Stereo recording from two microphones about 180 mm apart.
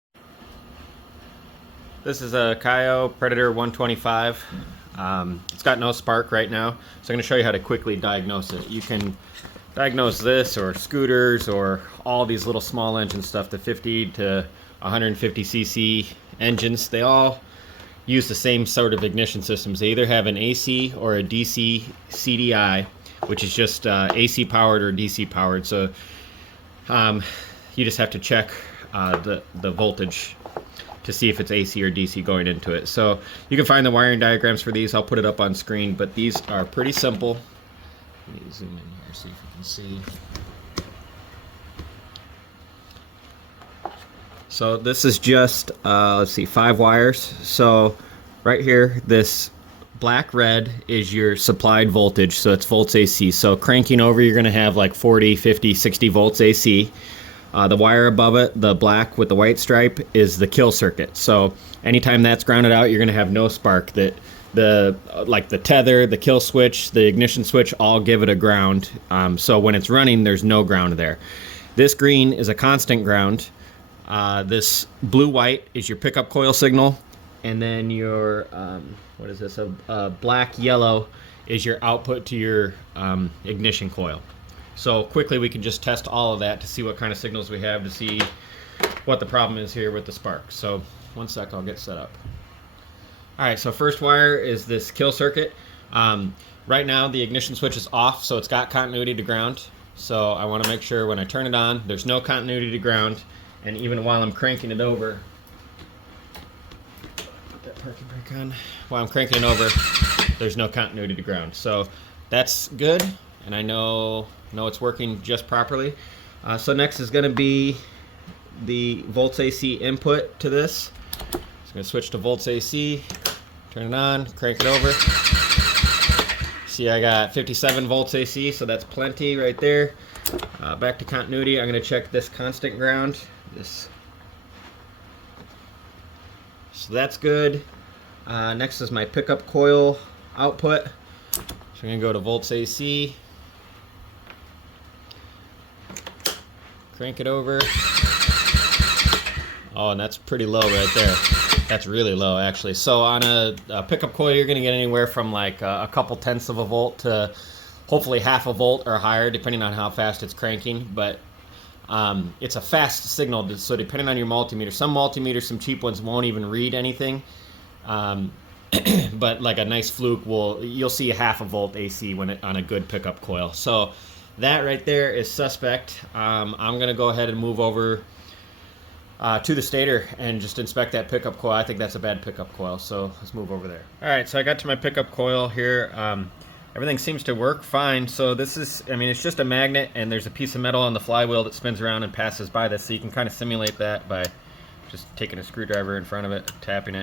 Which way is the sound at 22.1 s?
55° right (ahead or behind).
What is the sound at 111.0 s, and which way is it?
Speech, 65° right (ahead or behind).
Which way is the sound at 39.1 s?
25° right (ahead or behind).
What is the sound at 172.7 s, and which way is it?
Speech, 50° right (ahead or behind).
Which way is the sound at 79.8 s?
70° right (ahead or behind).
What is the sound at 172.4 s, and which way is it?
Speech, 35° right (ahead or behind).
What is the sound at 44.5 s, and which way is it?
Speech, 65° right (ahead or behind).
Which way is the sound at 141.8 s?
45° right (ahead or behind).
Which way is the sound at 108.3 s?
50° right (ahead or behind).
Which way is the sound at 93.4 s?
50° right (ahead or behind).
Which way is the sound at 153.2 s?
30° right (ahead or behind).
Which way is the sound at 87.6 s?
75° right (ahead or behind).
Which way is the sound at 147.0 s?
40° right (ahead or behind).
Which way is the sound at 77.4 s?
85° right.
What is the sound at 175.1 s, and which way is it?
Speech, 50° right (ahead or behind).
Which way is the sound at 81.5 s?
45° right (ahead or behind).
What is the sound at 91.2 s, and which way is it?
Speech, 30° right (ahead or behind).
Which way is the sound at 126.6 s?
30° right (ahead or behind).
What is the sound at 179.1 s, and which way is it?
Speech, 20° right (ahead or behind).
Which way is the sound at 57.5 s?
85° right.